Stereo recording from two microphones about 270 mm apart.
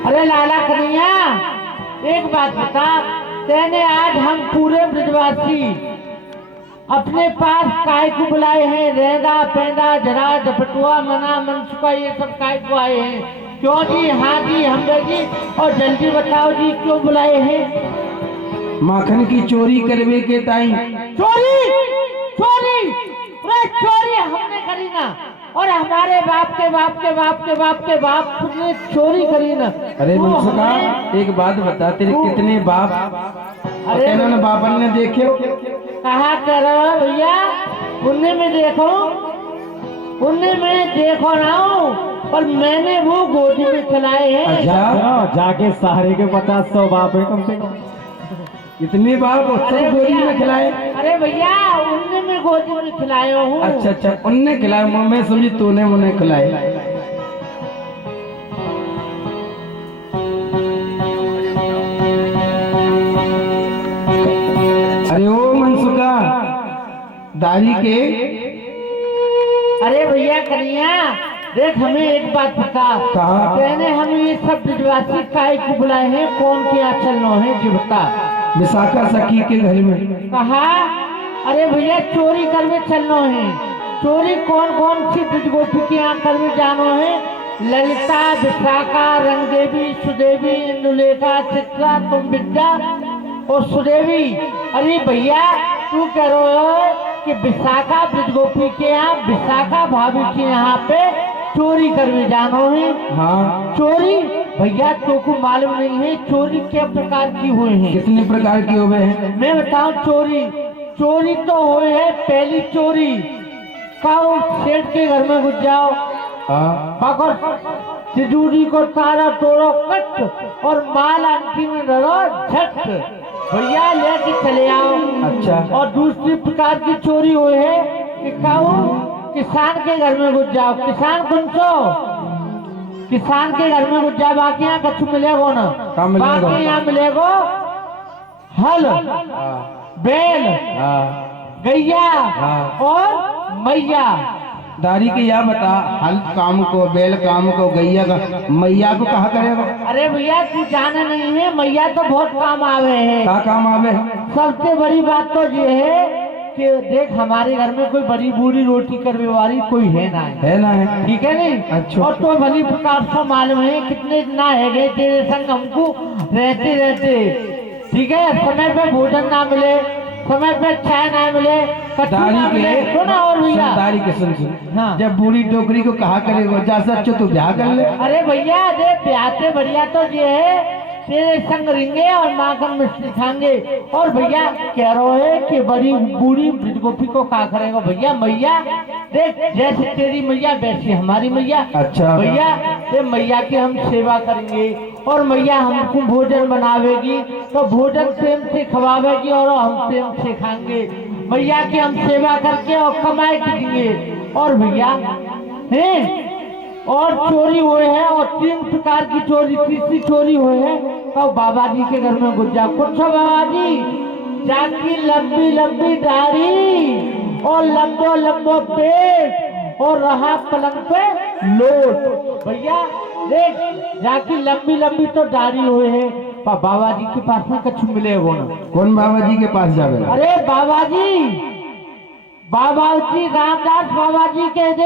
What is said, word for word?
अरे लाला कन्हैया, एक बात बता, तेने आज हम पूरे ब्रजवासी अपने पास काय को बुलाए हैं? रेदा पेंदा जरा झपटुआ मना मनसुका ये सब काय को आए हैं? क्यों जी? हाँ जी हमरे जी, और जल्दी बताओ जी क्यों बुलाए हैं? माखन की चोरी करवे के ताई। चोरी चोरी अरे चोरी हमने करी ना, और हमारे बाप के बाप के बाप के बाप के बाप ने चोरी करी ना। अरे मनसुका एक बात बता, तेरे कितने बाप? अरे ना बापन ने देखे कहा करो भैया, उन्हें में देखो उन्हें में देखो ना, और मैंने वो गोदी में चलाए हैं। अच्छा, जाके सहारे के पचास सौ बाप है कम से कम। इतने बाप गोदी में खिलाए? अरे भैया उनने में गोदी में खिलाए हूँ। अच्छा अच्छा, उनने खिलाए, मैं समझी तूने उन्हें खिलाए। अरे ओ मनसुका दारी के। अरे भैया कन्हैया देख, हमें एक बात बता, कहने हम ये सब ब्रजवासी काय को बुलाए हैं? कौन के यहाँ चलना है जी बता? विशाखा सखी के घर में। कहा? अरे भैया चोरी करने चलना है। चोरी कौन कौन सी ब्रजगोपी के यहाँ करने जाना है? ललिता, विशाखा, रंगदेवी, सुदेवी, इंदुलेखा, चित्रा, तुम विद्या और सुदेवी। अरे भैया तू कह रहे हो कि विशाखा ब्रजगोपी के यहाँ, विशाखा भाभी के यहाँ पे चोरी करने जाना है? हाँ। चोरी भैया तो को मालूम नहीं है चोरी क्या प्रकार की हुए हैं? कितने प्रकार की हुए हैं? मैं बताऊं, चोरी चोरी तो हुए है। पहली चोरी काऊ सेठ के घर में घुस जाओ, पकड़ तिजोरी को सारा तोड़ो कट, और माल आंटी में डरो झट, भैया लेके चले आओ। अच्छा। और दूसरी प्रकार की चोरी हुई है कि काऊ किसान के घर में घुस जाओ। किसान कौन सो? किसान के घर में घुस जाओ, बाकी यहाँ कछु मिलेगो ना, बाकी यहाँ मिलेगो हल, बैल, गैया और मैया। दारी के या बता, हल काम को, बैल काम को, गैया का, मैया को कहा करेगा? अरे भैया तू जाना नहीं है, मैया तो बहुत काम आवे है। क्या काम आवे? सबसे बड़ी बात तो ये है कि देख हमारे घर में कोई बड़ी बूढ़ी रोटी करने वाली कोई है ना है ना है, ठीक है नहीं? अच्छा। और तो भली प्रकार से मालूम है कितने ना है गए तेरे संग हमको रहते रहते, ठीक है? समय पे भोजन ना मिले, समय पे चाय ना मिले, दारी के सुना और भैया दारी के सुन सुन। हाँ। जब बूढ़ी टोकरी को कहा करेगा जा सच्चो तो ब्याह कर ले। अरे भैया देख ब्याहते बढ़िया तो ये है तेरे संग रिंगे और माखन मिष्टी खाएंगे। और भैया कह रहे है कि बड़ी बूढ़ी ब्रजगोपी को क्या करेगा? भैया मैया देख, जैसे तेरी मैया वैसी हमारी मैया। अच्छा भैया, ये मैया की हम सेवा करेंगे और मैया हमको भोजन बनावेगी, तो भोजन प्रेम से खवावेगी और हम प्रेम से खाएंगे। मैया की हम सेवा करके और कमाई करेंगे। और भैया है और चोरी हुए है, और तीन प्रकार की चोरी, तीसरी चोरी हुई है तो बाबा जी के घर में घुस जा। कुछ बाबा जी जाकी लंबी लंबी दाढ़ी और लंबो लंबो पेट और रहा पलंग पे लोट। भैया देख जाकी लंबी लंबी तो दाढ़ी हुए है, पर बाबा जी के पास में कुछ मिलेगा ना। कौन बाबा जी के पास जावे? अरे बाबा जी, बाबा जी रामदास बाबा जी के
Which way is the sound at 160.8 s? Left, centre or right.
Centre.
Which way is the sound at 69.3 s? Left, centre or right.
Centre.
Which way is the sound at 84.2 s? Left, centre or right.
Centre.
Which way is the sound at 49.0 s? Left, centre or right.
Centre.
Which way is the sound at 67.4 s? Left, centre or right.
Centre.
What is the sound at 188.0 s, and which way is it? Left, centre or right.
A man's voice, centre.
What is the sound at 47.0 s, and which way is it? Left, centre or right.
Speech, centre.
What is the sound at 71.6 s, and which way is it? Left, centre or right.
A man's voice, centre.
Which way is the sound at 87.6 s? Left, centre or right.
Centre.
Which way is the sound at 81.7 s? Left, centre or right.
Centre.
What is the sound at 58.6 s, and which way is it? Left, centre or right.
Music, centre.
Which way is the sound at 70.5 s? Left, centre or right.
Centre.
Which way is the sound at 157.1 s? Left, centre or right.
Centre.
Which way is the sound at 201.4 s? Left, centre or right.
Centre.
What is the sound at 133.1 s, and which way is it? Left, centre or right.
Speech, centre.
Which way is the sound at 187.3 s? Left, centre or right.
Centre.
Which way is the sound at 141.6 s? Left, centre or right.
Centre.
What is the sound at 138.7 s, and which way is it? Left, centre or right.
Speech, centre.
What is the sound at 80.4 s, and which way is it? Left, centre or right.
A man's voice, centre.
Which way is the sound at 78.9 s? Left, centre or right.
Centre.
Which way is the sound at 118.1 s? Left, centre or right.
Centre.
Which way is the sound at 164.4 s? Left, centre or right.
Centre.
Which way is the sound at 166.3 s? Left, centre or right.
Centre.